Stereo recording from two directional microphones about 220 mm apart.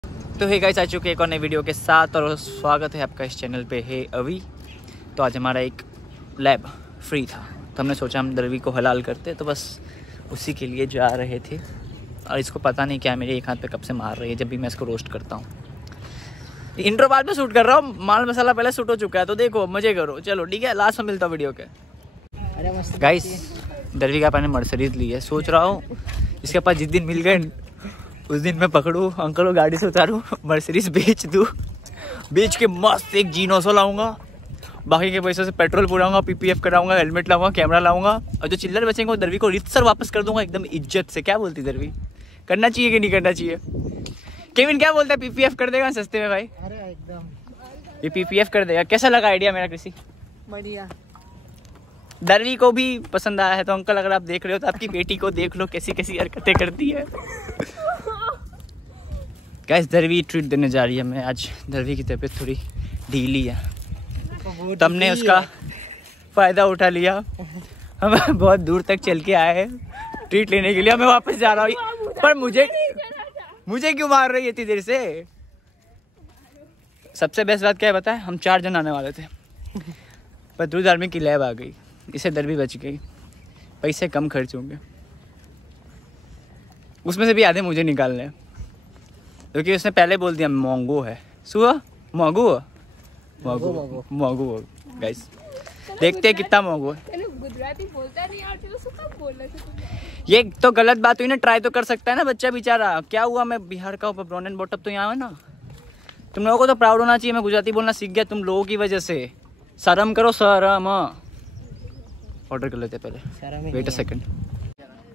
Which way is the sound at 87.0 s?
Centre (ahead or behind).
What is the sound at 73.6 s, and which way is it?
Speech, centre (ahead or behind).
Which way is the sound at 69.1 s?
Centre (ahead or behind).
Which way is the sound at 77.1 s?
Centre (ahead or behind).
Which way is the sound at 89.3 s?
Centre (ahead or behind).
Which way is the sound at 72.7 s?
45° right (ahead or behind).